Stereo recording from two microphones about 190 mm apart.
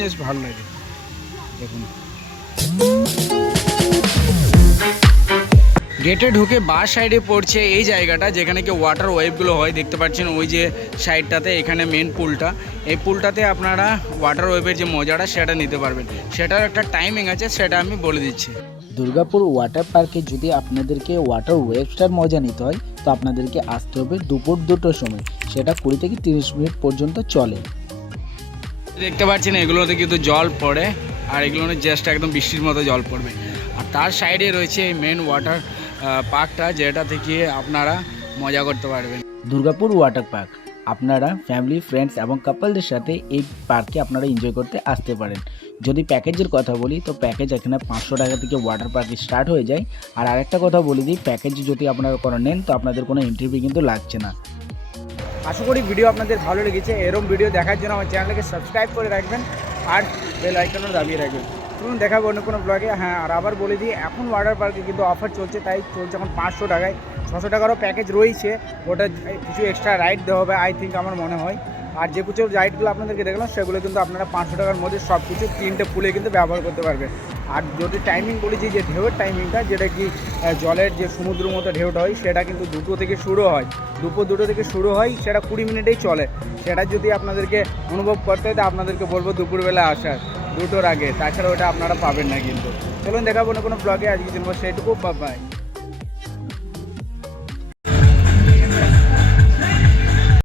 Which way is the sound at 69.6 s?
10° left (ahead or behind).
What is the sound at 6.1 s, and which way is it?
Speech, 30° left (ahead or behind).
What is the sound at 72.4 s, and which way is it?
Speech, 10° left (ahead or behind).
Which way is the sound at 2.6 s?
Centre (ahead or behind).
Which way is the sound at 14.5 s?
5° right (ahead or behind).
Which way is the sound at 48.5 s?
30° left (ahead or behind).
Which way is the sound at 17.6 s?
55° left (ahead or behind).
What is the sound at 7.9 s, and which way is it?
Speech, 40° left (ahead or behind).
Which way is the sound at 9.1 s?
5° right (ahead or behind).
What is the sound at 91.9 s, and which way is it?
Speech, 55° left (ahead or behind).